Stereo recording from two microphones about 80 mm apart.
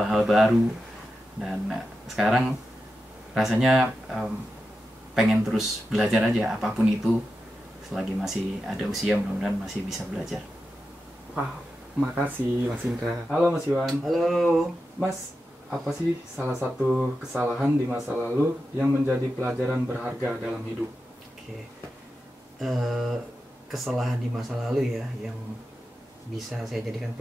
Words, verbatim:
hal baru, dan uh, sekarang rasanya um, pengen terus belajar aja apapun itu, selagi masih ada usia mudah-mudahan masih bisa belajar. Wow, makasih Mas Indra. Halo Mas Iwan. Halo Mas, apa sih salah satu kesalahan di masa lalu yang menjadi pelajaran berharga dalam hidup? Oke, uh, kesalahan di masa lalu ya yang bisa saya jadikan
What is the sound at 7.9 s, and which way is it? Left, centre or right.
Speech, centre.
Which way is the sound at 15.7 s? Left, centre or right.
Centre.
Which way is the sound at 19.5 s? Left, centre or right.
Centre.